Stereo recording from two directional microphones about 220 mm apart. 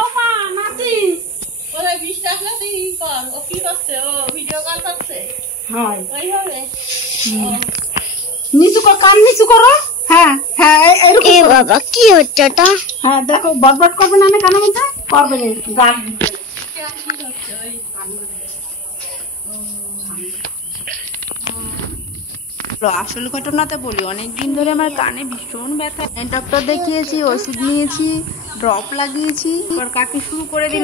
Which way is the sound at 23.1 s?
30° left (ahead or behind).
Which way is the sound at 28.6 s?
25° left (ahead or behind).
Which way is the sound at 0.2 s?
10° right (ahead or behind).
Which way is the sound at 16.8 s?
15° right (ahead or behind).